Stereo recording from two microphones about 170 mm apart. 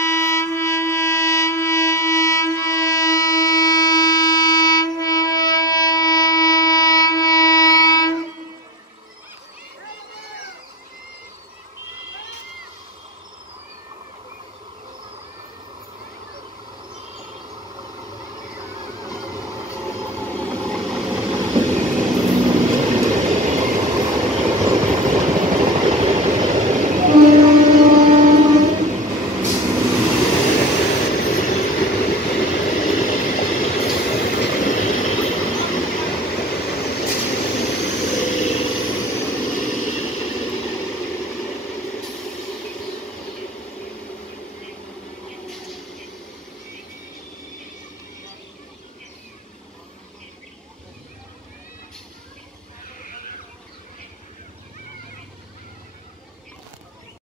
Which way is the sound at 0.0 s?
15° left (ahead or behind).